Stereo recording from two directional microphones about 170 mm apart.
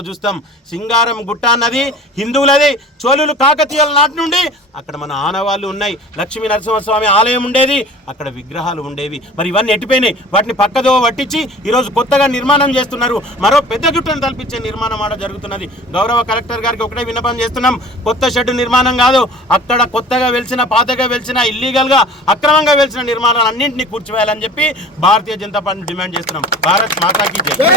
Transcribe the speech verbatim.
చూస్తాం సింగారం గుట్ట అన్నది హిందువులది. చోళులు కాకతీయుల నాటి నుండి అక్కడ మన ఆనవాళ్ళు ఉన్నాయి. లక్ష్మీ నరసింహస్వామి ఆలయం ఉండేది, అక్కడ విగ్రహాలు ఉండేవి. మరి ఇవన్నీ ఎట్టిపోయినాయి. వాటిని పక్కదో పట్టించి ఈరోజు కొత్తగా నిర్మాణం చేస్తున్నారు. మరో పెద్ద గుట్టను తలపించే నిర్మాణం ఆడ జరుగుతున్నది. గౌరవ కలెక్టర్ గారికి ఒకటే విన్నపం చేస్తున్నాం, కొత్త షెడ్డు నిర్మాణం కాదు, అక్కడ కొత్తగా వెలిసిన పాతగా వెలిసిన ఇల్లీగల్గా అక్రమంగా వెలిసిన నిర్మాణాలు అన్నింటినీ కూర్చివేయాలని చెప్పి భారతీయ జనతా పార్టీ డిమాండ్ చేస్తున్నాం. భారత్ మాతాకి జై.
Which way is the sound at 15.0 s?
30° left (ahead or behind).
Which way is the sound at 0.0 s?
Centre (ahead or behind).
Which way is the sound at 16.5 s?
5° left (ahead or behind).